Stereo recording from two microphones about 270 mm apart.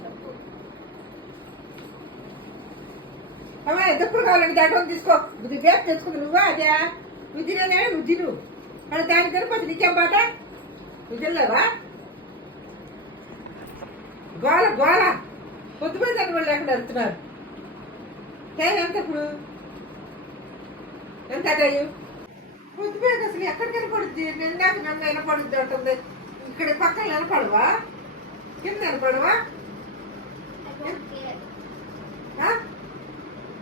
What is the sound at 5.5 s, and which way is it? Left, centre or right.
A woman's voice, centre.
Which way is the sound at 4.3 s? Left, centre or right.
Centre.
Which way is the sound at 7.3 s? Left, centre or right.
Centre.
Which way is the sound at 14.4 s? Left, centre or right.
Centre.